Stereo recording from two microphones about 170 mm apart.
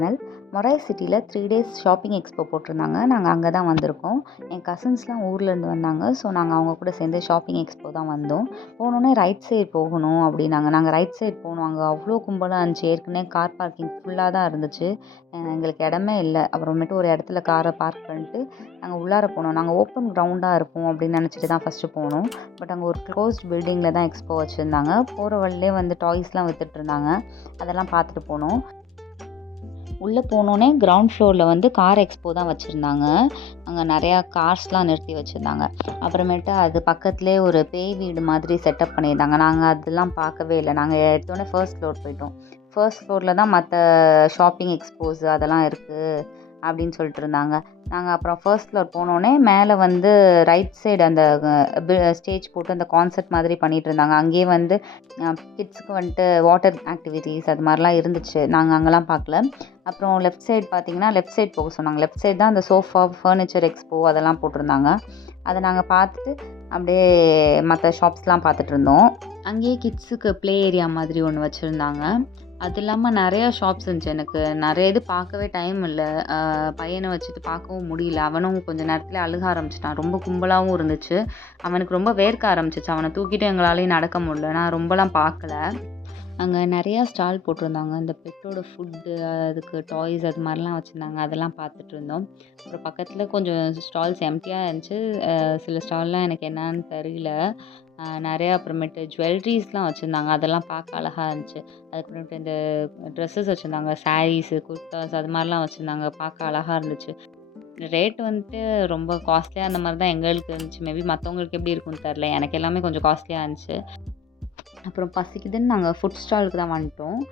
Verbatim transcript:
மொராய் சிட்டியில் three days shopping expo போட்டிருந்தாங்க. நாங்கள் அங்கே தான் வந்திருக்கோம். என் கசின்ஸ்லாம் ஊர்லேருந்து வந்தாங்க. ஸோ நாங்கள் அவங்க கூட சேர்ந்து ஷாப்பிங் எக்ஸ்போ தான் வந்தோம். போனோன்னே ரைட் சைடு போகணும் அப்படின்னாங்க. நாங்கள் ரைட் சைடு போனோம். அங்கே அவ்வளோ கும்பலாக இருந்துச்சு. ஏற்கனவே கார் பார்க்கிங் ஃபுல்லாக தான் இருந்துச்சு. எங்களுக்கு இடமே இல்லை. அப்புறமேட்டு ஒரு இடத்துல காரை பார்க் பண்ணிட்டு நாங்கள் உள்ளார போனோம். நாங்கள் ஓப்பன் கிரவுண்டாக இருக்கும் அப்படின்னு நினச்சிட்டு தான் ஃபஸ்ட்டு போனோம். பட் அங்கே ஒரு க்ளோஸ்ட் பில்டிங்கில் தான் எக்ஸ்போ வச்சுருந்தாங்க. போகிற வழியிலே வந்து டாய்ஸ்லாம் விற்றுட்டு இருந்தாங்க. அதெல்லாம் பார்த்துட்டு போனோம். உள்ளே போனோன்னே கிரவுண்ட் ஃப்ளோரில் வந்து கார் எக்ஸ்போ தான் வச்சுருந்தாங்க. அங்கே நிறையா கார்ஸ்லாம் நிறுத்தி வச்சுருந்தாங்க. அப்புறமேட்டு அது பக்கத்துலேயே ஒரு பேய் வீடு மாதிரி செட்டப் பண்ணியிருந்தாங்க. நாங்கள் அதெல்லாம் பார்க்கவே இல்லை. நாங்கள் எடுத்தோடனே ஃபர்ஸ்ட் ஃப்ளோர் போயிட்டோம். ஃபர்ஸ்ட் ஃப்ளோரில் தான் மற்ற ஷாப்பிங் எக்ஸ்போஸ் அதெல்லாம் இருக்குது அப்படின்னு சொல்லிட்டு இருந்தாங்க. நாங்கள் அப்புறம் ஃபர்ஸ்ட் ஃப்ளோர் போனோடனே மேலே வந்து ரைட் சைடு அந்த ஸ்டேஜ் போட்டு அந்த கான்சர்ட் மாதிரி பண்ணிகிட்டு இருந்தாங்க. அங்கேயே வந்து கிட்ஸுக்கு வந்துட்டு வாட்டர் ஆக்டிவிட்டீஸ் அது மாதிரிலாம் இருந்துச்சு. நாங்கள் அங்கெல்லாம் பார்க்கல. அப்புறம் லெஃப்ட் சைடு பார்த்திங்கன்னா லெஃப்ட் சைடு போக சொன்னாங்க. லெஃப்ட் சைடு தான் அந்த சோஃபா ஃபர்னிச்சர் எக்ஸ்போ அதெல்லாம் போட்டிருந்தாங்க. அதை நாங்கள் பார்த்துட்டு அப்படியே மற்ற ஷாப்ஸ்லாம் பார்த்துட்டு இருந்தோம். அங்கேயே கிட்ஸுக்கு ப்ளே ஏரியா மாதிரி ஒன்று வச்சுருந்தாங்க. அது இல்லாமல் நிறையா ஷாப்ஸ் இருந்துச்சு. எனக்கு நிறைய இது பார்க்கவே டைம் இல்லை. பையனை வச்சுட்டு பார்க்கவும் முடியல. அவனும் கொஞ்சம் நேரத்தில் அழுக ஆரம்பிச்சிட்டான். ரொம்ப கும்பலாகவும் இருந்துச்சு. அவனுக்கு ரொம்ப வேர்க்க ஆரம்பிச்சிச்சு. அவனை தூக்கிட்டு எங்களாலேயும் நடக்க முடியல. நான் ரொம்பலாம் பார்க்கல. அங்கே நிறையா ஸ்டால் போட்டிருந்தாங்க. இந்த பெட்டோட ஃபுட்டு, அதுக்கு டாய்ஸ் அது மாதிரிலாம் வச்சுருந்தாங்க. அதெல்லாம் பார்த்துட்டு இருந்தோம். அப்புறம் பக்கத்தில் கொஞ்சம் ஸ்டால்ஸ் எம்டியாக இருந்துச்சு. சில ஸ்டால்லாம் எனக்கு என்னன்னு தெரியல. நிறையா அப்புறமேட்டு ஜுவல்லரிஸ்லாம் வச்சுருந்தாங்க. அதெல்லாம் பார்க்க அழகாக இருந்துச்சு. அதுக்கப்புறமேட்டு இந்த ட்ரெஸ்ஸஸ் வச்சுருந்தாங்க. சாரீஸு, குர்தாஸ் அது மாதிரிலாம் வச்சுருந்தாங்க. பார்க்க அழகாக இருந்துச்சு. ரேட் வந்துட்டு ரொம்ப காஸ்ட்லியாக அந்த மாதிரி தான் எங்களுக்கு இருந்துச்சு. மேபி மற்றவங்களுக்கு எப்படி இருக்குன்னு தெரில. எனக்கு எல்லாமே கொஞ்சம் காஸ்ட்லியாக இருந்துச்சு. அப்புறம் பசிக்குதுன்னு நாங்கள் ஃபுட் ஸ்டாலுக்கு தான் வந்துட்டோம்.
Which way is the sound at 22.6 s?
20° left (ahead or behind).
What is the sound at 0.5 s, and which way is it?
Speech, 20° left (ahead or behind).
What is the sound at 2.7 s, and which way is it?
Speech, 5° right (ahead or behind).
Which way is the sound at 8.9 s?
20° left (ahead or behind).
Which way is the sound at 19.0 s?
20° left (ahead or behind).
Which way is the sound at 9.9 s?
15° left (ahead or behind).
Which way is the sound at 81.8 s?
10° left (ahead or behind).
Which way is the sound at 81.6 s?
Centre (ahead or behind).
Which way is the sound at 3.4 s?
15° left (ahead or behind).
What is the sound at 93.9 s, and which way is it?
A woman's voice, 40° left (ahead or behind).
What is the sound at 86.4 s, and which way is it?
Speech, 35° left (ahead or behind).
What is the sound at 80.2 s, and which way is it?
Speech, centre (ahead or behind).